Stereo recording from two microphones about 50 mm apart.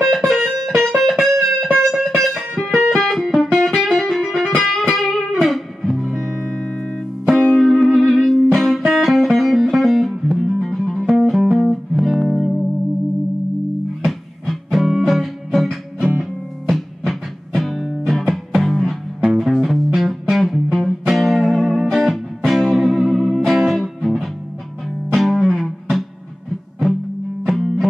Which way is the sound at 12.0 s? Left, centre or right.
Centre.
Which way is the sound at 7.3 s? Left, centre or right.
Centre.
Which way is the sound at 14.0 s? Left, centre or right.
Centre.